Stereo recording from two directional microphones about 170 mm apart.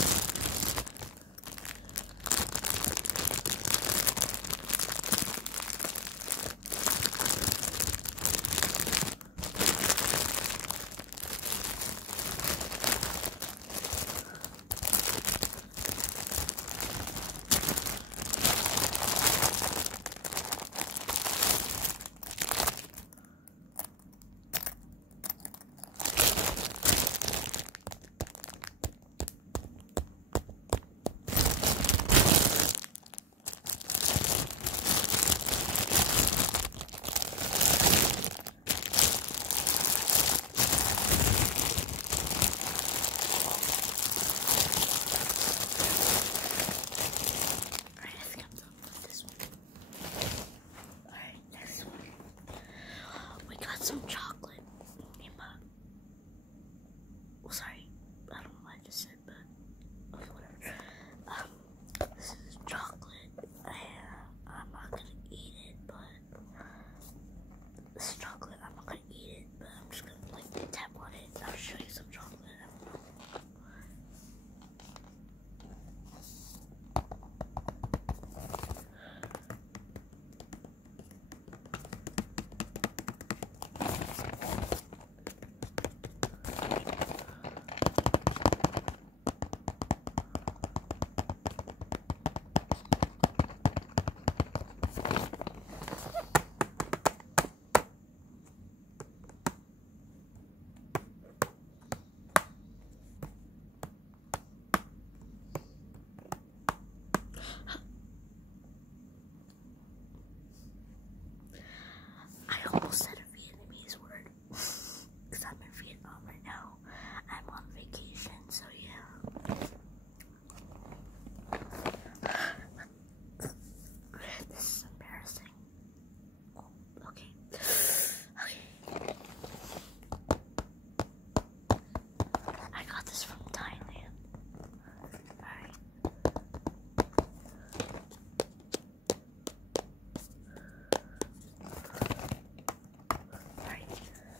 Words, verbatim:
Some chocolate in my, well, sorry, I don't know what I just said, but whatever. Um, this is chocolate, and I'm not gonna eat it, but this is chocolate, I'm not gonna eat it, but I'm just gonna like tap on it, and I'll show you some chocolate. I don't know. I almost said a Vietnamese word because I'm in Vietnam right now. I'm on vacation, so yeah. This is embarrassing. Oh, okay. Okay. I got this from Thailand. Alright.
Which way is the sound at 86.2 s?
35° left (ahead or behind).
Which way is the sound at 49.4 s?
60° right (ahead or behind).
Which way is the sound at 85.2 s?
15° left (ahead or behind).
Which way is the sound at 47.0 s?
40° left (ahead or behind).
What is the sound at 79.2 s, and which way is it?
Computer keyboard, 20° left (ahead or behind).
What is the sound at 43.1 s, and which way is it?
Crumpling, 25° left (ahead or behind).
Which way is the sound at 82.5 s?
35° left (ahead or behind).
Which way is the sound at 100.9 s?
Centre (ahead or behind).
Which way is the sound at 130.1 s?
25° left (ahead or behind).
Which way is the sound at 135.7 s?
20° left (ahead or behind).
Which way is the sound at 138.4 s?
20° left (ahead or behind).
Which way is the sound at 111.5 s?
20° left (ahead or behind).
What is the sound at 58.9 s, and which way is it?
Whispering, centre (ahead or behind).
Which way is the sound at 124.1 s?
5° left (ahead or behind).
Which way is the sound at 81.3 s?
25° left (ahead or behind).